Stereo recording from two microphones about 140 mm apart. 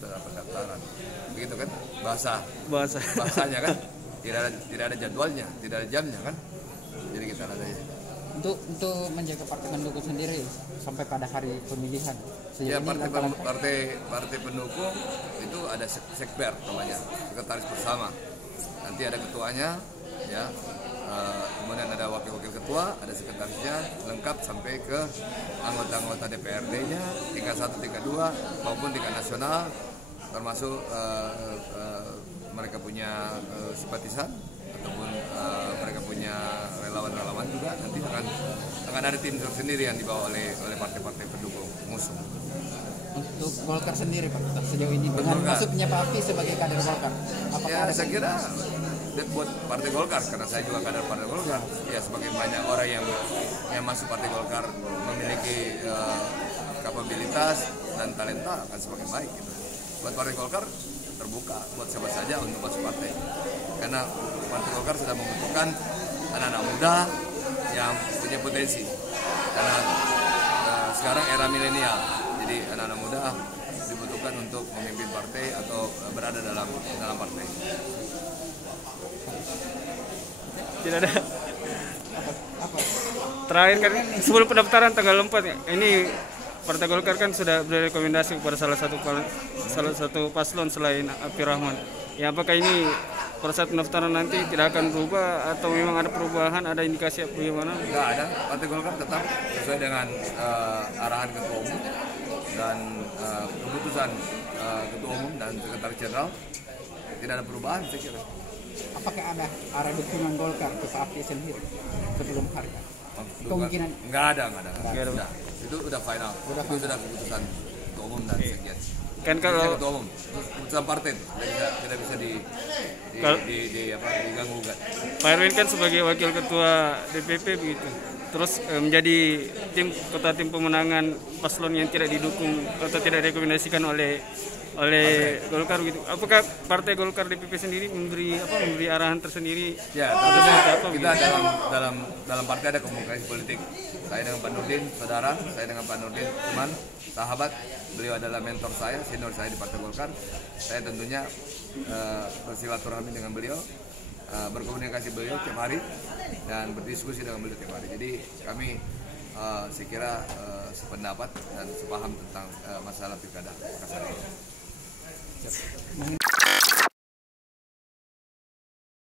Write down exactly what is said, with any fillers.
dalam pendaftaran, begitu kan bahasa bahasa bahasanya kan tidak ada tidak ada jadwalnya, tidak ada jamnya kan, jadi kita ada untuk untuk menjaga partai pendukung sendiri sampai pada hari pemilihan. Ya, partai, partai partai pendukung itu ada sekber namanya, sekretaris bersama, nanti ada ketuanya ya, uh, kemudian ada wakil-wakil ketua, ada sekretarisnya, lengkap sampai ke anggota-anggota D P R D-nya tingkat satu, tingkat dua maupun tingkat nasional, termasuk uh, uh, mereka punya uh, simpatisan ataupun uh, mereka punya relawan-relawan juga, nanti akan akan ada tim sendiri yang dibawa oleh oleh partai-partai pendukung pengusung. Untuk Golkar sendiri Pak, sejauh ini dengan masuknya Pak Afi sebagai kader Golkar, apakah ya, saya kira buat partai Golkar, karena saya juga kader partai Golkar ya, semakin banyak orang yang yang masuk partai Golkar memiliki uh, kapabilitas dan talenta akan semakin baik gitu. Buat partai Golkar terbuka buat siapa saja untuk masuk partai, karena partai Golkar sudah membutuhkan anak-anak muda yang punya potensi, karena uh, sekarang era milenial, jadi anak-anak muda dibutuhkan untuk memimpin partai atau berada dalam dalam partai. Tidak ada apa, apa? Terakhir kan sebelum pendaftaran tanggal empat ya, ini Partai Golkar kan sudah berekomendasi kepada salah satu salah satu paslon selain Afi Rahman. Ya, apakah ini pada saat pendaftaran nanti tidak akan berubah atau memang ada perubahan, ada indikasi apa bagaimana? Tidak ada. Partai Golkar tetap sesuai dengan uh, arahan Ketua Umum dan uh, keputusan uh, Ketua Umum dan Sekretaris Jenderal. Tidak ada perubahan saya kira. Apakah ada arah dukungan Golkar ke Pak Afi sendiri sebelum hari? Kemungkinan? Enggak ada, enggak ada. Enggak ada. Sudah. Itu sudah final. Sudah itu sudah keputusan Ketua Umum dan Sekjen. Kan kalau Ketua Umum, keputusan partai tidak tidak bisa di di, kalau, di, di apa diganggu gugat. Pak Erwin kan sebagai wakil ketua D P P begitu. Terus eh, menjadi tim ketua tim pemenangan paslon yang tidak didukung atau tidak direkomendasikan oleh oleh partai Golkar gitu. Apakah Partai Golkar D P P sendiri memberi apa memberi arahan tersendiri? Ya, tentunya apa, kita gitu? dalam dalam dalam partai ada komunikasi politik. Saya dengan Pak Nurdin saudara, saya dengan Pak Nurdin teman, sahabat. Beliau adalah mentor saya, senior saya di Partai Golkar. Saya tentunya uh, bersilaturahmi dengan beliau, uh, berkomunikasi beliau tiap hari dan berdiskusi dengan beliau tiap hari. Jadi kami uh, saya kira uh, sependapat dan sepaham tentang uh, masalah pilkada. Terima kasih.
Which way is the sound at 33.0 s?
15° right (ahead or behind).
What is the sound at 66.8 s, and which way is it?
Speech, 15° right (ahead or behind).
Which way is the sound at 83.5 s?
15° right (ahead or behind).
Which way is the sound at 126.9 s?
10° right (ahead or behind).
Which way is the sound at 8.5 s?
35° left (ahead or behind).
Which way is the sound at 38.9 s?
15° right (ahead or behind).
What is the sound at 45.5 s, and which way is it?
Speech, 25° left (ahead or behind).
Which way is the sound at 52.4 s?
15° right (ahead or behind).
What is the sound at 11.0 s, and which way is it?
Speech, 20° left (ahead or behind).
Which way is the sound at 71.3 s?
10° right (ahead or behind).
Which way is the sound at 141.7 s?
20° right (ahead or behind).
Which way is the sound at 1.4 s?
10° right (ahead or behind).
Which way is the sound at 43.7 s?
35° left (ahead or behind).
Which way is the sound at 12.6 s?
15° right (ahead or behind).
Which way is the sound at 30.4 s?
15° right (ahead or behind).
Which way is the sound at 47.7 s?
15° right (ahead or behind).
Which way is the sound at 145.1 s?
15° right (ahead or behind).